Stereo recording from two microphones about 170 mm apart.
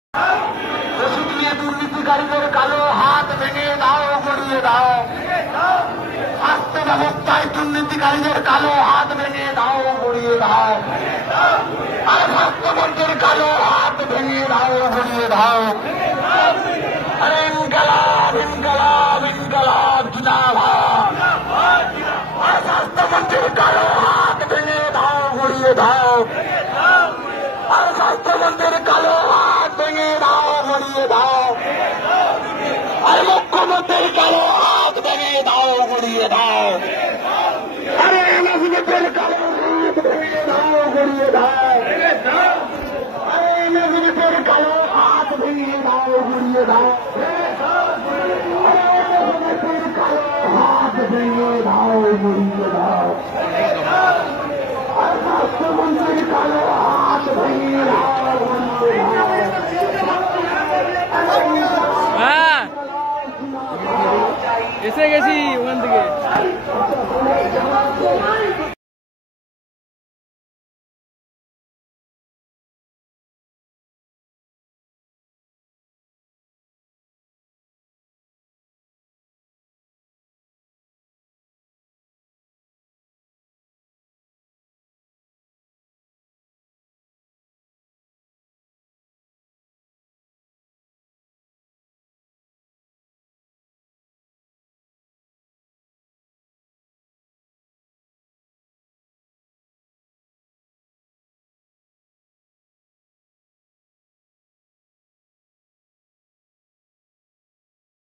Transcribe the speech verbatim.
প্রশিক্ষিত দুর্নীতিকারীদের কালো হাত ভেঙে দাও, গড়িয়ে দাও। স্বাস্থ্য ব্যবস্থায় দুর্নীতিকারীদের কালো হাত ভেঙে দাও, গড়িয়ে দাও। আর স্বাস্থ্যমন্ত্রীর কালো হাত ভেঙে দাও, গড়িয়ে দাও। আরে ইনকালাব ইনকালাব ইনকালাব জিন্দাবাদ। আর স্বাস্থ্যমন্ত্রীর কালো হাত ভেঙে দাও, গড়িয়ে দাও। আর স্বাস্থ্যমন্ত্রীর কালো হাত ভেঙে দাও, গড়িয়ে দাও। আর মুখ্যমন্ত্রীর কালো হাত ভেঙে দাও, গড়িয়ে দাও। আরে এমএসবিদের কালো হাত ভেঙে দাও, গড়িয়ে দাও। আরে এমএসবিদের কালো হাত ভেঙে দাও, গড়িয়ে দাও। এমএসবিদের কালো হাত ভেঙে দাও, গড়িয়ে দাও। আর স্বাস্থ্যমন্ত্রীর কালো হাত ভেঙে দাও, গড়িয়ে দাও। হ্যাঁ এসে গেছি ওখান থেকে।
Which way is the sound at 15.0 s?
Centre (ahead or behind).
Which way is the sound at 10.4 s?
30° left (ahead or behind).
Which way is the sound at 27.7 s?
35° left (ahead or behind).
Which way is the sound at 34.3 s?
50° left (ahead or behind).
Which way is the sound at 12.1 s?
30° left (ahead or behind).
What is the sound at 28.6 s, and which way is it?
Music, 35° left (ahead or behind).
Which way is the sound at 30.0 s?
40° left (ahead or behind).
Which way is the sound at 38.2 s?
55° left (ahead or behind).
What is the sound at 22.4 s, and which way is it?
Music, 35° left (ahead or behind).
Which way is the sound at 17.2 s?
35° left (ahead or behind).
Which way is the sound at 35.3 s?
60° left (ahead or behind).